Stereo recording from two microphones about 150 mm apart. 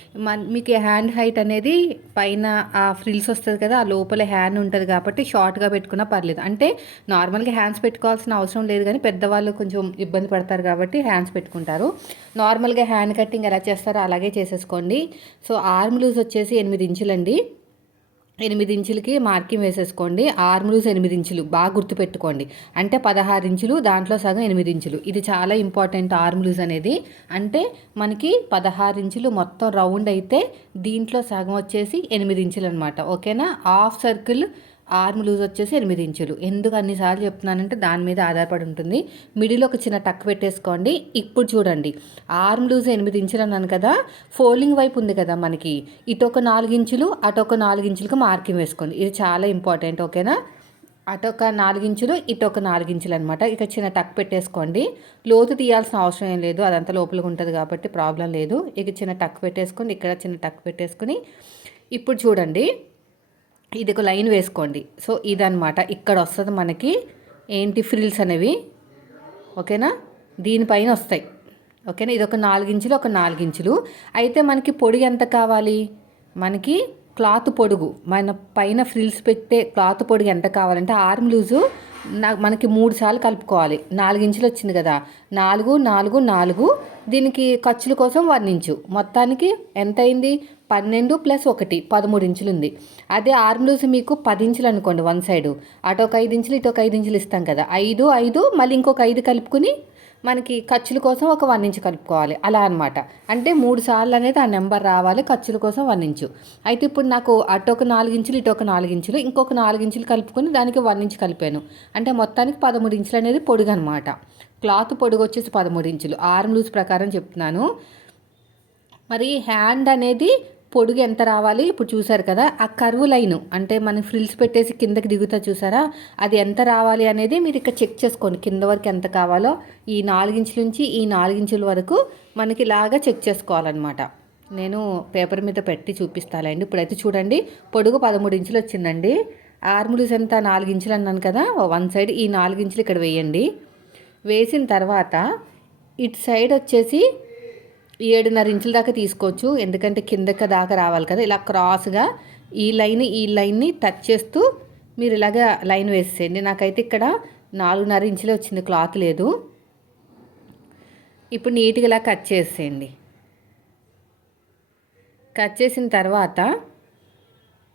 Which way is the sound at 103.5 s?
20° right (ahead or behind).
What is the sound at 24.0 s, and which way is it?
A woman's voice, 40° right (ahead or behind).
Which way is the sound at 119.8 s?
40° right (ahead or behind).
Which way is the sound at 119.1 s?
40° right (ahead or behind).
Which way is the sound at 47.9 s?
35° right (ahead or behind).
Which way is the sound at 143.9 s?
40° right (ahead or behind).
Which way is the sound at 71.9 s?
35° right (ahead or behind).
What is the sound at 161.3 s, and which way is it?
A woman's voice, 40° right (ahead or behind).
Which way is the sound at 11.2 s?
35° right (ahead or behind).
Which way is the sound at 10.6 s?
55° right (ahead or behind).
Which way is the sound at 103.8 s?
40° right (ahead or behind).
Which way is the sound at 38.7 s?
35° right (ahead or behind).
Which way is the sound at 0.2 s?
45° right (ahead or behind).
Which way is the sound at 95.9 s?
30° right (ahead or behind).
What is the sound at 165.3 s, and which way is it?
A woman's voice, 40° right (ahead or behind).